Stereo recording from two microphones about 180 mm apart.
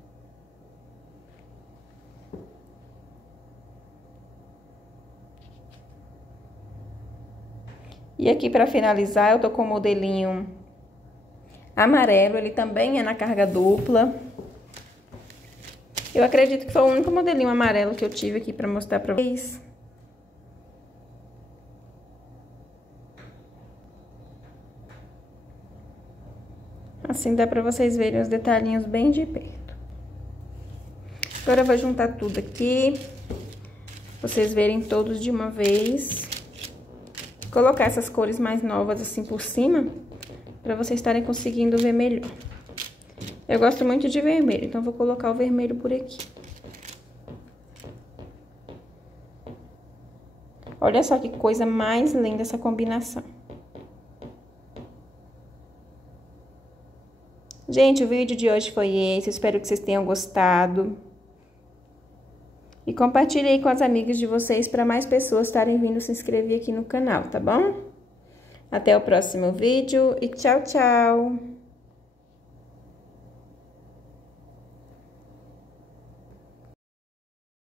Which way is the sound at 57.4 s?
Centre (ahead or behind).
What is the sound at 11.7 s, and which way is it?
A woman's voice, 15° left (ahead or behind).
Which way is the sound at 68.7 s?
25° left (ahead or behind).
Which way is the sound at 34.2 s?
10° left (ahead or behind).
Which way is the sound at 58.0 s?
5° right (ahead or behind).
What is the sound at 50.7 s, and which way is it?
Speech, 5° right (ahead or behind).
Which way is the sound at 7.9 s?
Centre (ahead or behind).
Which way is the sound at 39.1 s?
10° left (ahead or behind).